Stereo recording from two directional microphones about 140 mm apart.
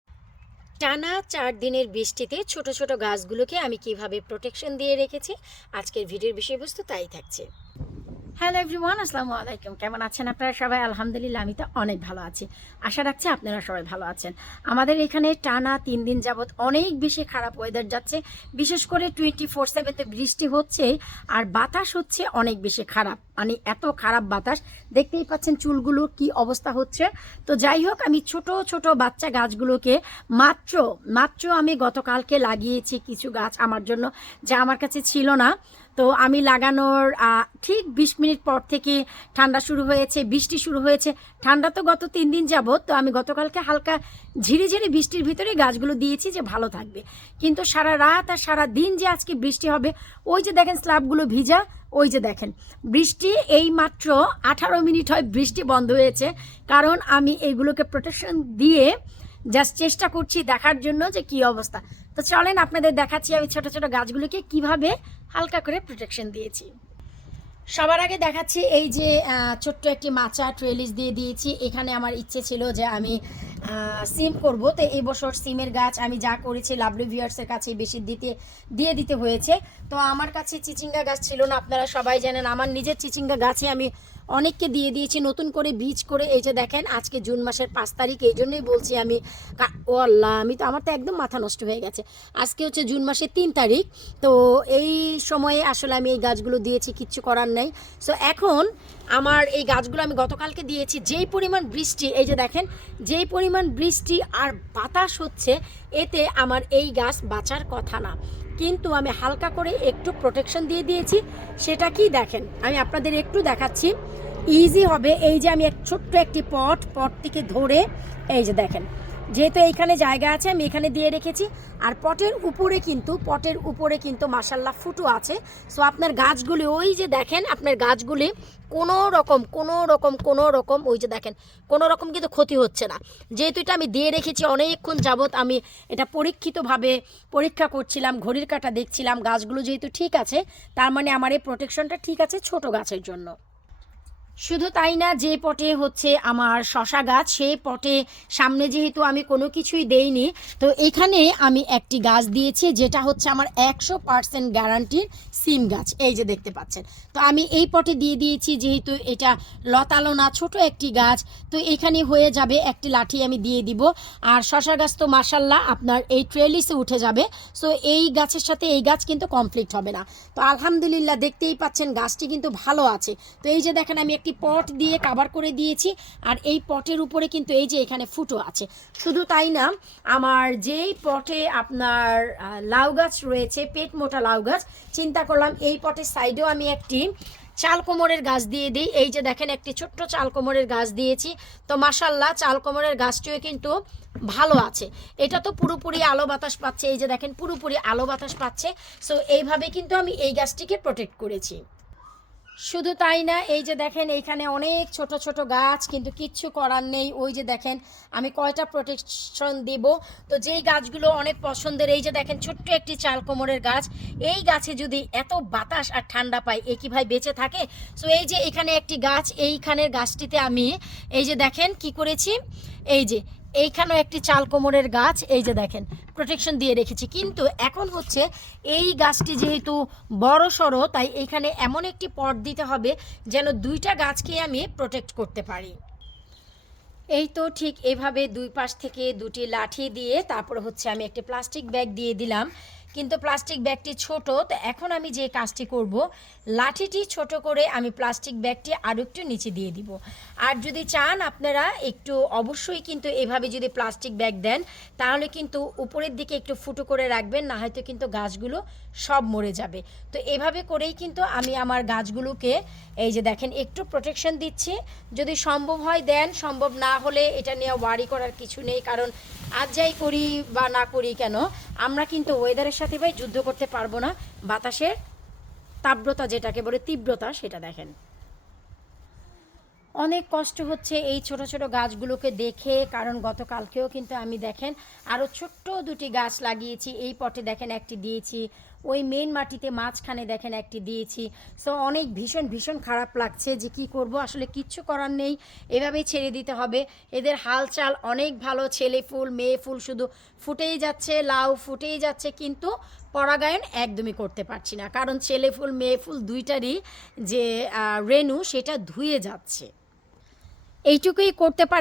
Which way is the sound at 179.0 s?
20° right (ahead or behind).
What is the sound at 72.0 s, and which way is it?
A woman's voice, 30° left (ahead or behind).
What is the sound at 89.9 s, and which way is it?
A woman's voice, 10° right (ahead or behind).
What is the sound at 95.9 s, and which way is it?
Speech, 20° right (ahead or behind).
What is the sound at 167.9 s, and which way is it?
A woman's voice, 30° right (ahead or behind).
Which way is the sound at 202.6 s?
Centre (ahead or behind).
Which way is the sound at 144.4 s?
5° right (ahead or behind).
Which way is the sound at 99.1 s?
5° left (ahead or behind).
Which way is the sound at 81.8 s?
5° right (ahead or behind).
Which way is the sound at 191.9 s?
5° left (ahead or behind).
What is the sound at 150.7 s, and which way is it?
A woman's voice, 30° right (ahead or behind).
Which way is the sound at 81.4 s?
10° left (ahead or behind).